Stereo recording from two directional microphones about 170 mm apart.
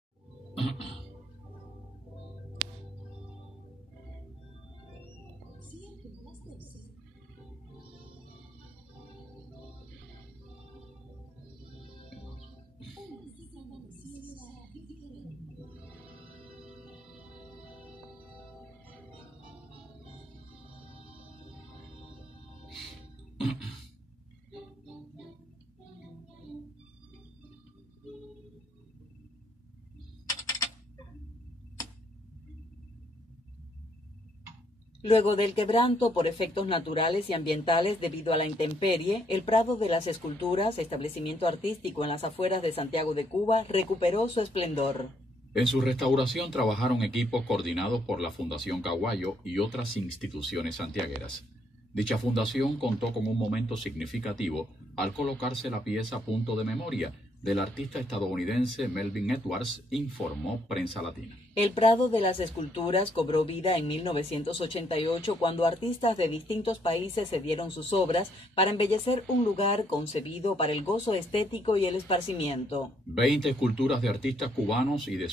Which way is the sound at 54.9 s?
Centre (ahead or behind).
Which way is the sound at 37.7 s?
30° left (ahead or behind).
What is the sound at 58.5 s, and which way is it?
Speech, centre (ahead or behind).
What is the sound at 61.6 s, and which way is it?
Speech, 30° left (ahead or behind).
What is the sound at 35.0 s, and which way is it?
Speech, 35° left (ahead or behind).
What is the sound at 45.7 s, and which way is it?
Speech, centre (ahead or behind).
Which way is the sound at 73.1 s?
Centre (ahead or behind).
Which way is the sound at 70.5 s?
35° left (ahead or behind).